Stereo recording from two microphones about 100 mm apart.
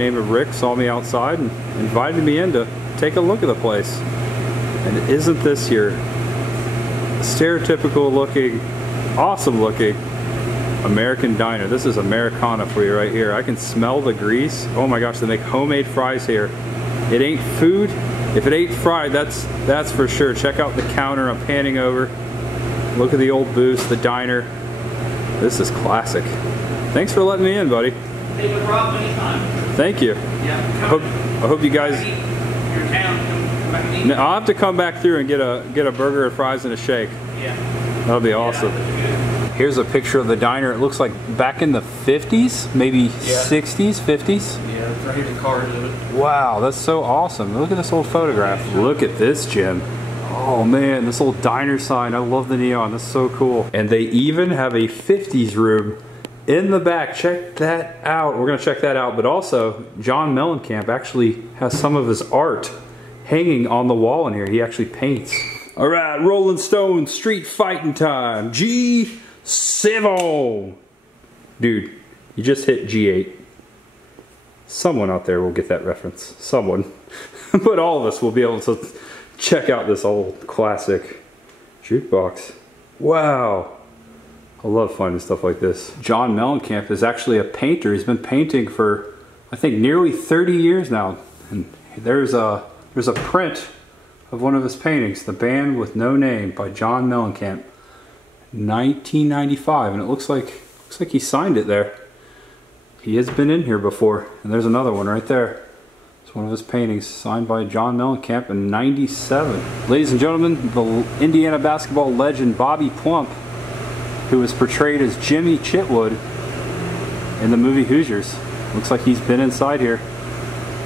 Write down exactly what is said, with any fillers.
Neighbor Rick saw me outside and invited me in to take a look at the place. And isn't this your stereotypical looking, awesome looking American diner? This is Americana for you right here. I can smell the grease. Oh my gosh, they make homemade fries here. It ain't food. If it ain't fried, that's that's for sure. Check out the counter. I'm panning over. Look at the old booth, the diner. This is classic. Thanks for letting me in, buddy. Hey, no problem, anytime. Thank you. Yeah. I hope, I hope you guys. Your town, come back and eat. I'll have to come back through and get a get a burger and fries and a shake. Yeah. That'll be awesome. Yeah, here's a picture of the diner. It looks like back in the fifties, maybe yeah. sixties, fifties. Yeah, right here the card of it. Wow, that's so awesome. Look at this old photograph. Look at this, Jim. Oh man, this old diner sign. I love the neon. That's so cool. And they even have a fifties room in the back. Check that out. We're gonna check that out. But also, John Mellencamp actually has some of his art hanging on the wall in here. He actually paints. All right, Rolling Stone street fighting time. G seven. Dude, you just hit G eight. Someone out there will get that reference. Someone. But all of us will be able to check out this old classic jukebox. Wow. I love finding stuff like this. John Mellencamp is actually a painter. He's been painting for, I think, nearly thirty years now. And there's a, there's a print of one of his paintings, The Band with No Name by John Mellencamp, nineteen ninety-five. And it looks like, looks like he signed it there. He has been in here before. And there's another one right there. It's one of his paintings signed by John Mellencamp in ninety-seven. Ladies and gentlemen, the Indiana basketball legend Bobby Plump, who was portrayed as Jimmy Chitwood in the movie Hoosiers. Looks like he's been inside here.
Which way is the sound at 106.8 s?
10° left (ahead or behind).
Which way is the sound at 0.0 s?
20° left (ahead or behind).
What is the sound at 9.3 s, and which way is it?
Speech, centre (ahead or behind).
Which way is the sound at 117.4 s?
15° left (ahead or behind).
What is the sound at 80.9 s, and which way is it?
Speech, 10° left (ahead or behind).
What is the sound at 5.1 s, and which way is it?
Speech, 5° left (ahead or behind).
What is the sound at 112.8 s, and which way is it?
Speech, centre (ahead or behind).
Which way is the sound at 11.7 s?
Centre (ahead or behind).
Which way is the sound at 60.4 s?
10° left (ahead or behind).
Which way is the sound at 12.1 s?
15° left (ahead or behind).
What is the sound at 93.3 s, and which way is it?
Speech, 15° left (ahead or behind).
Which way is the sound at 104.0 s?
15° left (ahead or behind).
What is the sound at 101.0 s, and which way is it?
Speech, centre (ahead or behind).